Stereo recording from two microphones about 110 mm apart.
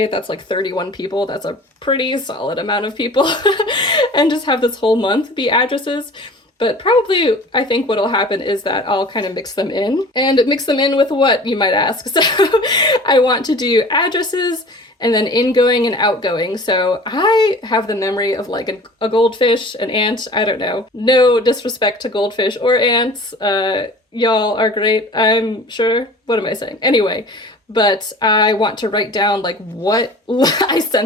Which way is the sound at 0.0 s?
50° left (ahead or behind).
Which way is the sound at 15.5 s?
40° left (ahead or behind).